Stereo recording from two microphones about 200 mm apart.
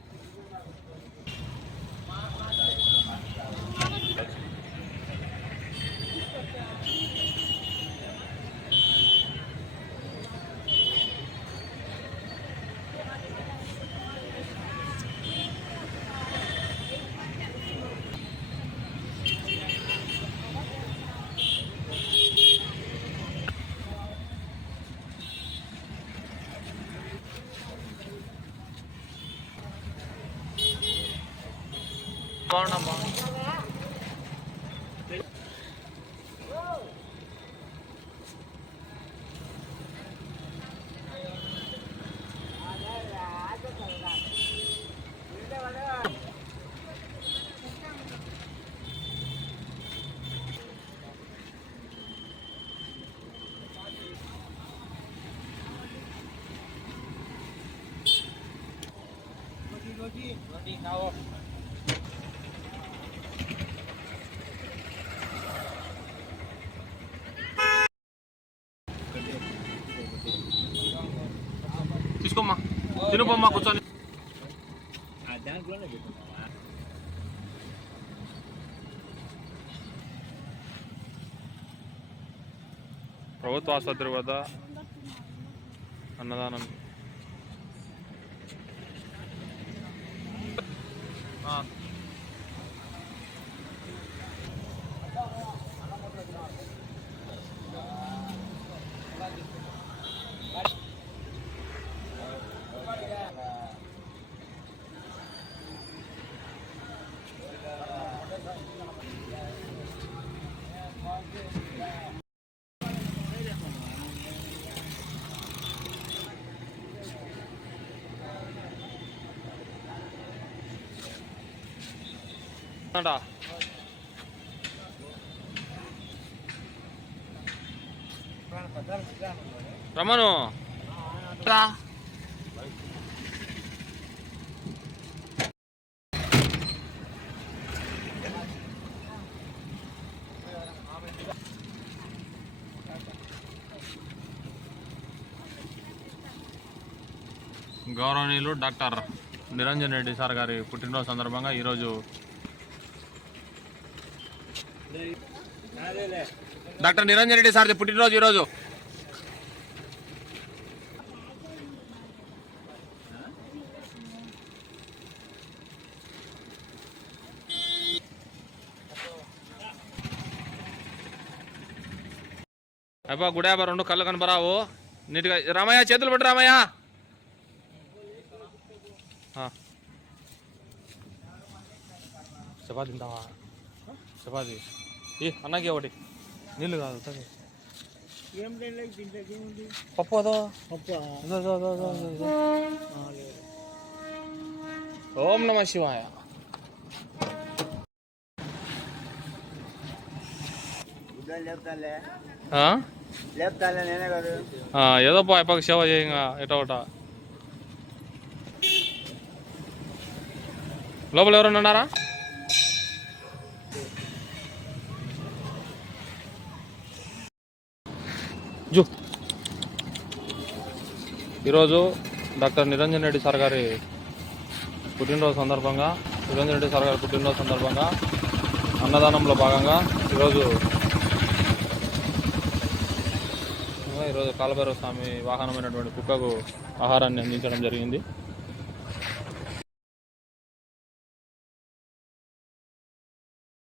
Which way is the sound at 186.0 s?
Centre (ahead or behind).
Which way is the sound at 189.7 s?
Centre (ahead or behind).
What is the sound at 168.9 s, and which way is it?
Vehicle, centre (ahead or behind).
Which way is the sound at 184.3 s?
20° right (ahead or behind).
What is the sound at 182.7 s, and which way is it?
Speech, 20° right (ahead or behind).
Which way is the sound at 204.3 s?
Centre (ahead or behind).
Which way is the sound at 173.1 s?
5° right (ahead or behind).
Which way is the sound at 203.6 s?
15° right (ahead or behind).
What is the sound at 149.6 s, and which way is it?
Speech, 15° right (ahead or behind).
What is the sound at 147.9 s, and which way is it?
A man's voice, 5° right (ahead or behind).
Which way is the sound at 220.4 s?
Centre (ahead or behind).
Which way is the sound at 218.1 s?
5° right (ahead or behind).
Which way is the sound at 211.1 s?
Centre (ahead or behind).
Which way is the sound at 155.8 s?
50° right (ahead or behind).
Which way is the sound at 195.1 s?
50° right (ahead or behind).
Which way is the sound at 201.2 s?
5° right (ahead or behind).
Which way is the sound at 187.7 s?
Centre (ahead or behind).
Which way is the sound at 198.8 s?
15° right (ahead or behind).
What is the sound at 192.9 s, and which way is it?
Speech, 35° left (ahead or behind).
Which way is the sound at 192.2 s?
15° left (ahead or behind).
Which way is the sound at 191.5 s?
Centre (ahead or behind).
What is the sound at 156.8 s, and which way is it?
A man's voice, 20° right (ahead or behind).